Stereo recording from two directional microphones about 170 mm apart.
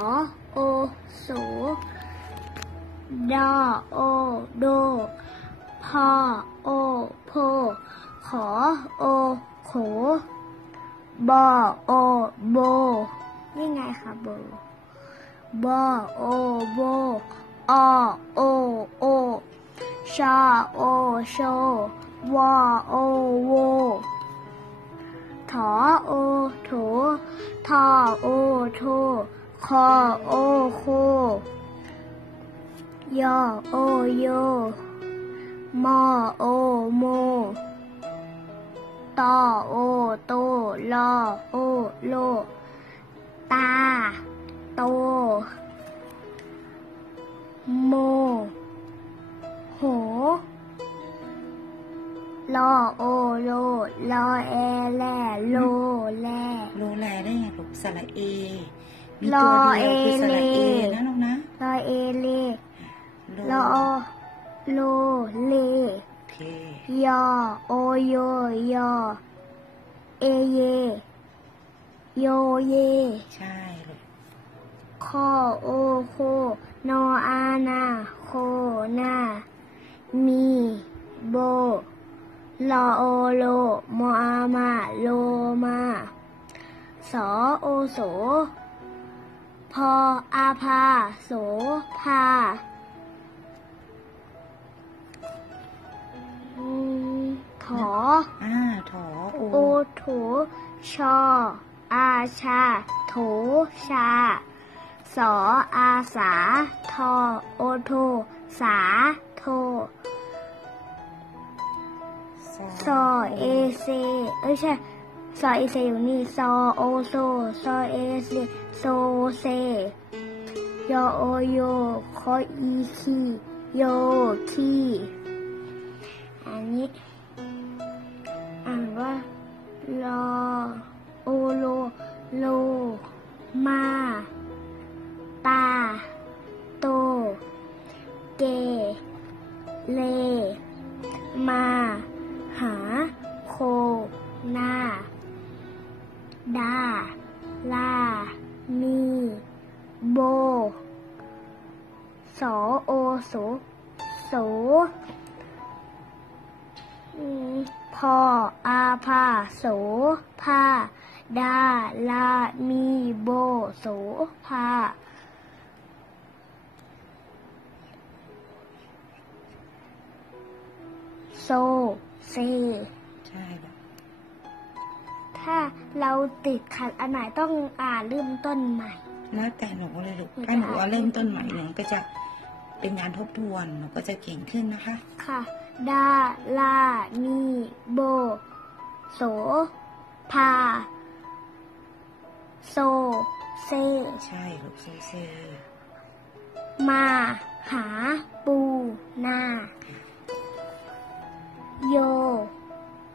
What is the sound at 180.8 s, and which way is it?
A woman's voice, 40° left (ahead or behind).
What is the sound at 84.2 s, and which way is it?
Mantra, 5° right (ahead or behind).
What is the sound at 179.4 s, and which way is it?
Speech, 40° left (ahead or behind).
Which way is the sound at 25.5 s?
10° left (ahead or behind).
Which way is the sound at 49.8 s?
15° left (ahead or behind).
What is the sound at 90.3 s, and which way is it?
Speech, centre (ahead or behind).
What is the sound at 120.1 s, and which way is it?
Music, centre (ahead or behind).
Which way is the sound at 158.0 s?
10° left (ahead or behind).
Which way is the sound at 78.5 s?
15° left (ahead or behind).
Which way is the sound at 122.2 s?
15° left (ahead or behind).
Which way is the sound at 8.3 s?
Centre (ahead or behind).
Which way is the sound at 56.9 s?
40° left (ahead or behind).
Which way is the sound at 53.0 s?
10° left (ahead or behind).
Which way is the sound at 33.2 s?
5° right (ahead or behind).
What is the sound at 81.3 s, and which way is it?
A woman's voice, 10° right (ahead or behind).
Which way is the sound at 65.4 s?
10° left (ahead or behind).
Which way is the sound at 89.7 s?
5° right (ahead or behind).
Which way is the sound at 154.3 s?
10° left (ahead or behind).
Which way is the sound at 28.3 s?
10° right (ahead or behind).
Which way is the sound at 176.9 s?
15° right (ahead or behind).